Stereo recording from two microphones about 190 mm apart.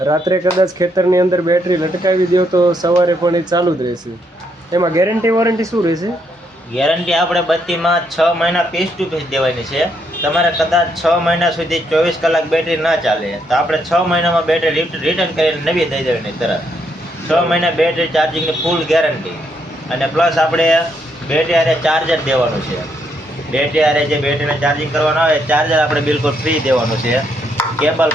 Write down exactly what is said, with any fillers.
રાત્રે કદાચ ખેતરની અંદર બેટરી લટકાવી દો તો સવારે પણ એ ચાલુ જ રહેશે. એમાં ગેરંટી વોરંટી શું રહેશે? ગેરંટી આપણે બત્તીમાં છ મહિના પીસ ટુ પીસ દેવાની છે. તમારે કદાચ છ મહિના સુધી ચોવીસ કલાક બેટરી ના ચાલે તો આપણે છ મહિનામાં બેટરી રિટર્ન કરીને નવી દઈ દેવાની તરત. છ મહિના બેટરી ચાર્જિંગની ફૂલ ગેરંટી. અને પ્લસ આપણે બેટરી હારે ચાર્જર દેવાનું છે. બેટરી હારે જે બેટરીને ચાર્જિંગ કરવાનું આવે ચાર્જર આપણે બિલકુલ ફ્રી દેવાનું છે. કેબલ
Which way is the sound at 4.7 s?
20° right (ahead or behind).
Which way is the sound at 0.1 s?
20° right (ahead or behind).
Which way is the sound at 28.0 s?
10° right (ahead or behind).